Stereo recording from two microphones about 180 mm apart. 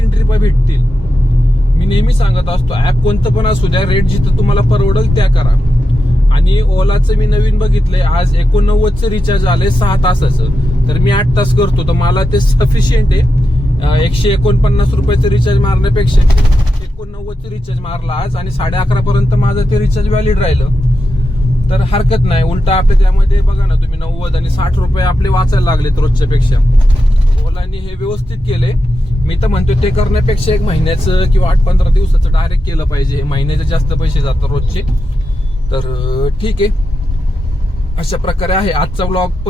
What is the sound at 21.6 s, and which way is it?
Speech, 30° left (ahead or behind).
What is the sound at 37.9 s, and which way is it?
Speech, 30° left (ahead or behind).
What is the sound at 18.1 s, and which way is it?
Speech, 30° left (ahead or behind).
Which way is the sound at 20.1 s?
35° left (ahead or behind).